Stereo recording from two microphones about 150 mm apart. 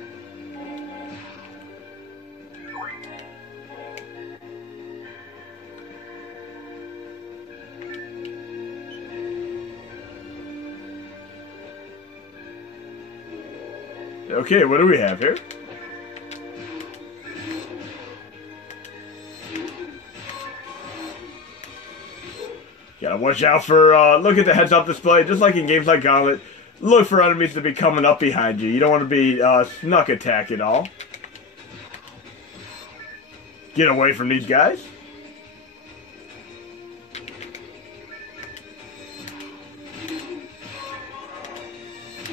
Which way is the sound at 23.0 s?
50° left (ahead or behind).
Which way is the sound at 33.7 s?
55° left (ahead or behind).